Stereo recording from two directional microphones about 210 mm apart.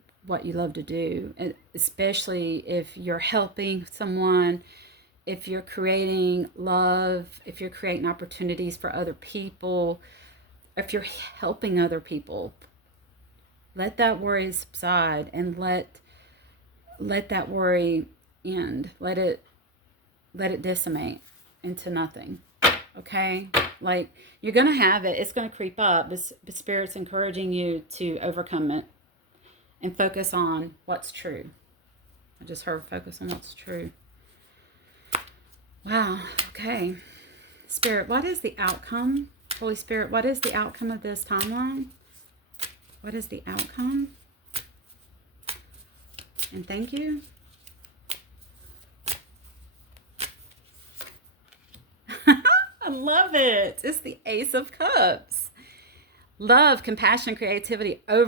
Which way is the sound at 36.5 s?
50° right (ahead or behind).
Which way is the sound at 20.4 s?
55° right (ahead or behind).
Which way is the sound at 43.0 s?
50° right (ahead or behind).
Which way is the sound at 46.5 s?
55° right (ahead or behind).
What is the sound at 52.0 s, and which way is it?
Speech, 55° right (ahead or behind).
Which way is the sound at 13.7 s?
55° right (ahead or behind).